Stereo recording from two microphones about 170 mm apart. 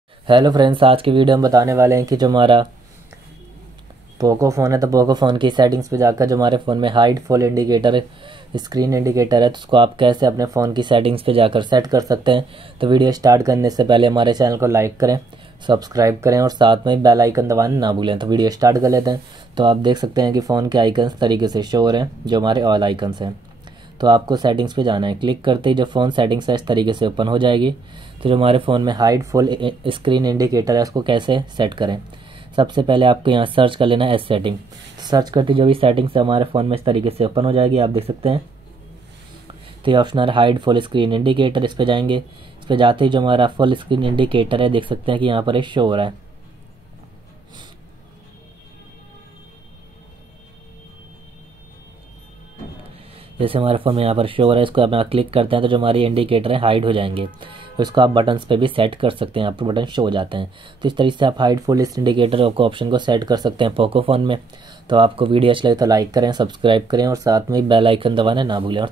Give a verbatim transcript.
Hello friends, आज की video हम बताने वाले हैं कि जो हमारा पोको फ़ोन है तो पोको फ़ोन की सेटिंग्स पे जाकर जो हमारे फ़ोन में hide full indicator screen indicator है तो उसको आप कैसे अपने फ़ोन की सेटिंग्स पे जाकर सेट कर सकते हैं। तो वीडियो स्टार्ट करने से पहले हमारे चैनल को लाइक करें, सब्सक्राइब करें और साथ में बेल आइकन दबाना ना भूलें। तो वीडियो स्टार्ट कर लेते हैं। तो आप देख सकते हैं कि फ़ोन के आइकन्स तरीके से शो हो रहे हैं, जो हमारे ऑल आइकन्स हैं। तो आपको सेटिंग्स पे जाना है। क्लिक करते ही जो फ़ोन सेटिंग्स है इस तरीके से ओपन हो जाएगी। तो जो हमारे फ़ोन में हाइड फुल स्क्रीन इंडिकेटर है उसको कैसे सेट करें। सबसे पहले आपको यहाँ सर्च कर लेना है एस सेटिंग। सर्च करते जो भी सेटिंग्स है हमारे फ़ोन में इस तरीके से ओपन हो जाएगी, आप देख सकते हैं। तो ये ऑप्शन है हाइड फुल स्क्रीन इंडिकेटर, इस पर जाएंगे। इस पर जाते ही जो हमारा फुल स्क्रीन इंडिकेटर है देख सकते हैं कि यहाँ पर ये शो हो रहा है। जैसे हमारे फ़ोन में यहाँ पर शो हो रहा है, इसको आप क्लिक करते हैं तो जो हमारी इंडिकेटर है हाइड हो जाएंगे। तो इसको आप बटन्स पे भी सेट कर सकते हैं, आपको बटन शो हो जाते हैं। तो इस तरीके से आप हाइड फुल इंडिकेटर को ऑप्शन को सेट कर सकते हैं पोको फ़ोन में। तो आपको वीडियो अच्छी लगे तो लाइक करें, सब्सक्राइब करें और साथ में बेल आइकन दबाना ना भूलें।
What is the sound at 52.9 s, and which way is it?
Speech, 35° right (ahead or behind).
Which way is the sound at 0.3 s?
25° right (ahead or behind).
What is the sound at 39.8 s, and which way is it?
Speech, 25° right (ahead or behind).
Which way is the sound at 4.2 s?
20° right (ahead or behind).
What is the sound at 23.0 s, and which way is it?
Speech, 25° right (ahead or behind).